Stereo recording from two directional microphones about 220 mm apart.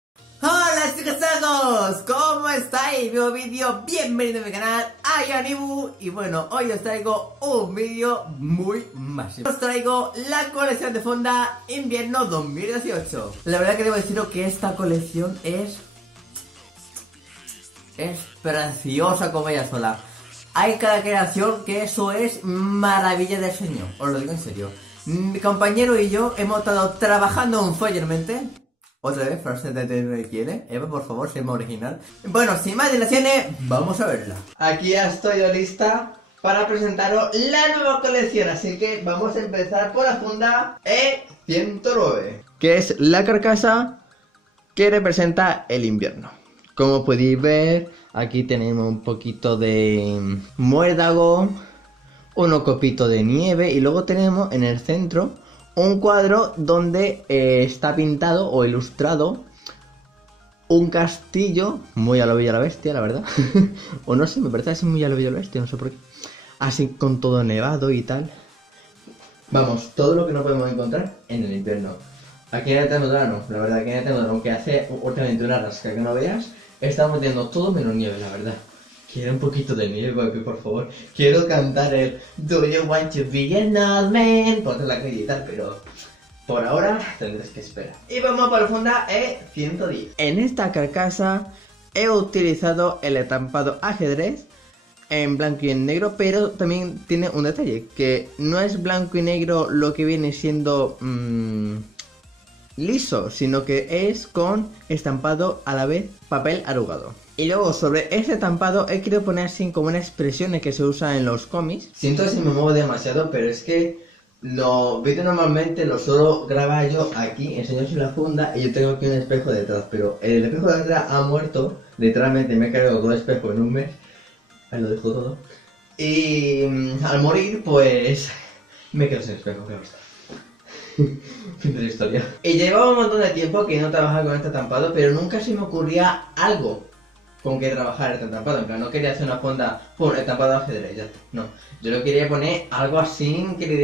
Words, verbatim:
Hola chicos, ¿cómo estáis? Nuevo vídeo, bienvenido a mi canal Ayanibu. Y bueno, hoy os traigo un vídeo muy mágico. Os traigo la colección de Fonda Invierno dos mil dieciocho. La verdad que debo deciros que esta colección es Es preciosa como ella sola. Hay cada creación que eso es maravilla de diseño, os lo digo en serio. Mi compañero y yo hemos estado trabajando un follermente. Otra vez, frase de T R quiere. Eva, por favor, sé más original. Bueno, sin más dilaciones, vamos a verla. Aquí ya estoy lista para presentaros la nueva colección. Así que vamos a empezar por la funda E ciento nueve, que es la carcasa que representa el invierno. Como podéis ver, aquí tenemos un poquito de muérdago, unos copitos de nieve y luego tenemos en el centro un cuadro donde eh, está pintado o ilustrado un castillo muy a lo Bella la Bestia, la verdad. O no sé, me parece así muy a lo Bella la Bestia, no sé por qué. Así con todo nevado y tal. Vamos, todo lo que no podemos encontrar en el invierno. Aquí en el Tenodrano, la verdad que en el Tenodrano, que hace últimamente una rasca que no veas, estamos viendo todo menos nieve, la verdad. Quiero un poquito de nieve, por favor. Quiero cantar el Do you want to be an old man? Ponte la calle y tal, pero por ahora tendrás que esperar. Y vamos para la funda E ciento diez. En esta carcasa he utilizado el estampado ajedrez en blanco y en negro, pero también tiene un detalle, que no es blanco y negro lo que viene siendo mmm, liso, sino que es con estampado a la vez papel arrugado. Y luego sobre este estampado he querido poner así como unas expresiones que se usan en los cómics. Siento si me muevo demasiado, pero es que los vídeos normalmente los suelo grabar yo aquí, enseñaros la funda, y yo tengo aquí un espejo detrás, pero el espejo de atrás ha muerto, literalmente me he cargado todo el espejo en un mes, ahí lo dejo todo, y mmm, al morir pues me quedo sin espejo, claro está. Fin de la historia. Y llevaba un montón de tiempo que no trabajaba con este estampado, pero nunca se me ocurría algo con que trabajar este estampado. En plan, no quería hacer una funda por estampado de ajedrez, ya está. No, yo lo quería poner algo así que le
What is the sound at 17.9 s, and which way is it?
Speech, 5° right (ahead or behind).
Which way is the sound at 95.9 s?
10° right (ahead or behind).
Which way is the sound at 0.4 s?
Centre (ahead or behind).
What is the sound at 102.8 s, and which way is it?
Speech, 5° right (ahead or behind).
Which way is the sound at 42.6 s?
5° right (ahead or behind).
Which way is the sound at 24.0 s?
Centre (ahead or behind).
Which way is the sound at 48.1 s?
25° right (ahead or behind).